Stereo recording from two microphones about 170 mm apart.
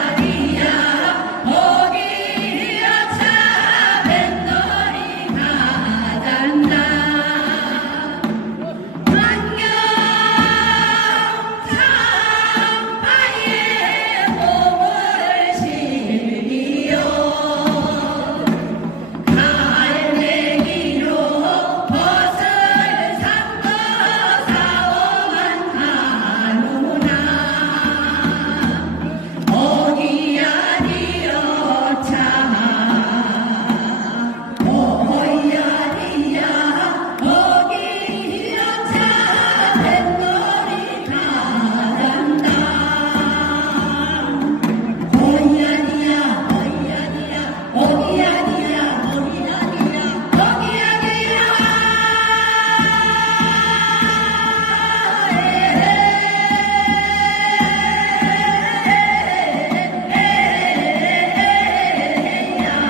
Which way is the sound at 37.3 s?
45° left (ahead or behind).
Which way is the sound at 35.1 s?
45° left (ahead or behind).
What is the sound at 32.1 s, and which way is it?
Chant, 55° left (ahead or behind).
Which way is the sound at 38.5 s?
45° left (ahead or behind).